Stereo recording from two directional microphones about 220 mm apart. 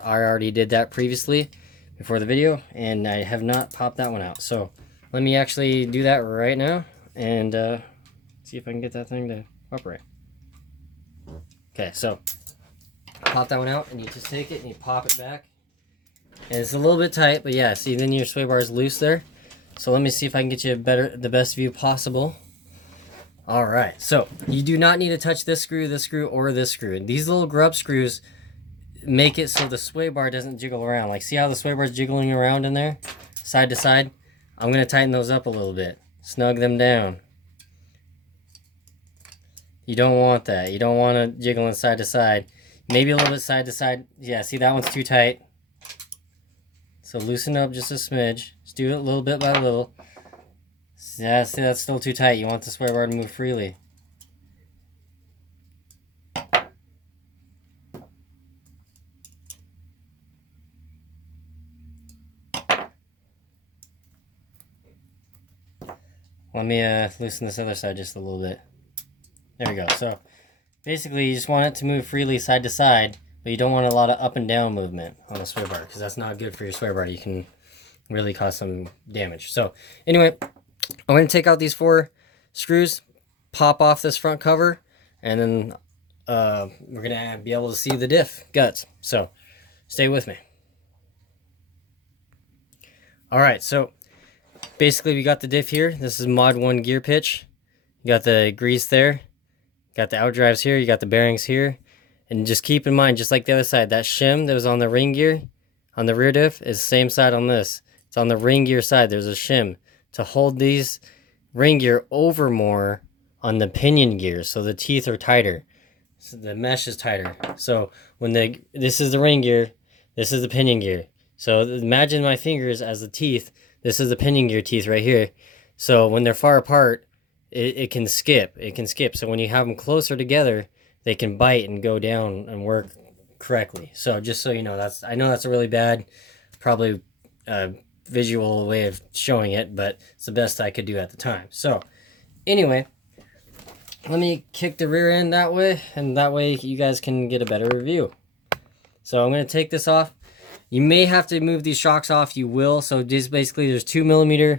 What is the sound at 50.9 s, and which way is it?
Speech, 35° left (ahead or behind).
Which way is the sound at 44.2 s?
40° left (ahead or behind).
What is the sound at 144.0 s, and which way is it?
Speech, 30° left (ahead or behind).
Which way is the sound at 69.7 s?
40° left (ahead or behind).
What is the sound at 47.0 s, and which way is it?
Speech, 40° left (ahead or behind).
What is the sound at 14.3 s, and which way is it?
Speech, 40° left (ahead or behind).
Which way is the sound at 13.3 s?
50° left (ahead or behind).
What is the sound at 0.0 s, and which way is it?
Speech, 40° left (ahead or behind).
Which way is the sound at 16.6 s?
50° left (ahead or behind).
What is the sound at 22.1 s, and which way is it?
Speech, 45° left (ahead or behind).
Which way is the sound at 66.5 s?
40° left (ahead or behind).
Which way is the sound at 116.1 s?
50° left (ahead or behind).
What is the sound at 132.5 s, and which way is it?
Speech, 35° left (ahead or behind).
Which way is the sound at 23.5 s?
45° left (ahead or behind).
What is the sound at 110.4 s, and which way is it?
Speech, 40° left (ahead or behind).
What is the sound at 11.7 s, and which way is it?
Speech, 40° left (ahead or behind).